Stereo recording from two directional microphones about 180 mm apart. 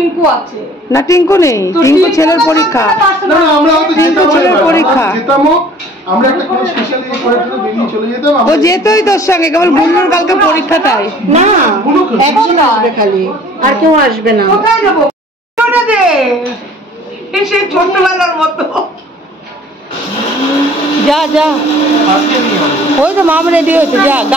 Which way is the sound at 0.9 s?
15° left (ahead or behind).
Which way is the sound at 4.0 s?
15° left (ahead or behind).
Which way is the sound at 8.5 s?
20° left (ahead or behind).